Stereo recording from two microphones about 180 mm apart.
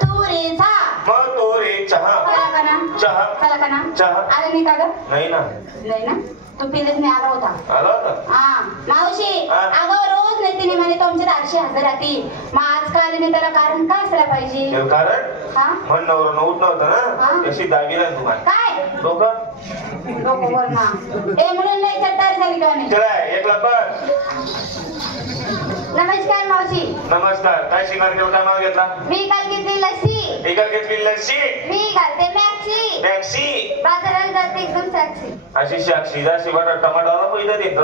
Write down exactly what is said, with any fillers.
तू रे था म तो रे चहा चला का ना चहा चला का ना चहा आले नहीं का ग नहीं ना नहीं ना तू पिलेच नाही आला होता आला होता हां मावशी अगं रोज नेतीने म्हणे तुमच्या दारशी हजर राहती मग आज काल मी त्याला कारण काय असला पाहिजे हे कारण हां मन नवरा नव्हत नव्हता ना अशी दाबीला तू काय डोकं डोकं वर ना ए म्हणून नाही चट्टार झाली का नाही चला एक लपट नमस्कार मावशी नमस्कार काय शिकार घेऊन काय माग घेतला मी काल घेतली लस्सी मी काल घेतली लस्सी मी घालते मॅक्सी मॅक्सी बाजारात जाते एकदम सॅक्सी अशी साक्षी जाशी वाटा टमाटोला पैदा देत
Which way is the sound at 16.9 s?
45° left (ahead or behind).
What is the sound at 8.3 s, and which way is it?
A woman's voice, 45° left (ahead or behind).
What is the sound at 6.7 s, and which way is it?
A woman's voice, 45° left (ahead or behind).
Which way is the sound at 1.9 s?
50° left (ahead or behind).